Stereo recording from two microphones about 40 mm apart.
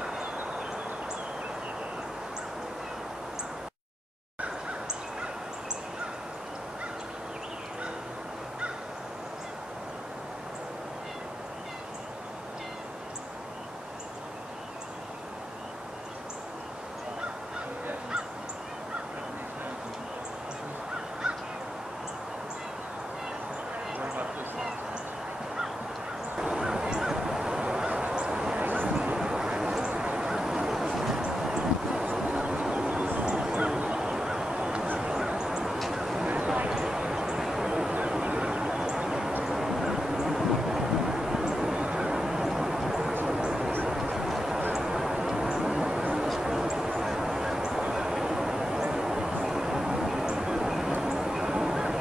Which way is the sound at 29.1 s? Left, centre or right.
Centre.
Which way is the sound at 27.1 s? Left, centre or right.
Centre.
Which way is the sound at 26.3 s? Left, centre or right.
Centre.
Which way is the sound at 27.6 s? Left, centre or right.
Right.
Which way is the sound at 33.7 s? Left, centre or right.
Centre.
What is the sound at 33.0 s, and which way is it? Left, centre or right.
Dog, right.